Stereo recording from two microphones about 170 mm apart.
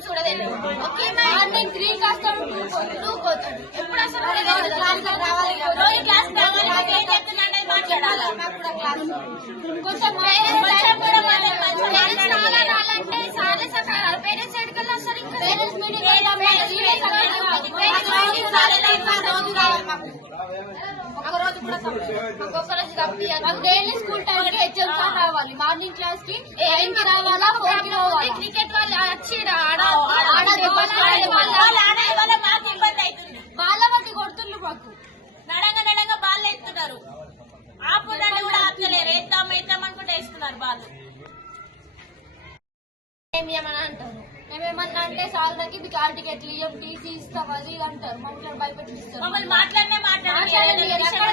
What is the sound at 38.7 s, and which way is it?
A woman's voice, 15° left (ahead or behind).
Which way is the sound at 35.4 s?
15° left (ahead or behind).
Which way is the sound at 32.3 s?
15° left (ahead or behind).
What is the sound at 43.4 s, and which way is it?
A woman's voice, 10° right (ahead or behind).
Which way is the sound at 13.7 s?
10° right (ahead or behind).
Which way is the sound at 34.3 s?
15° right (ahead or behind).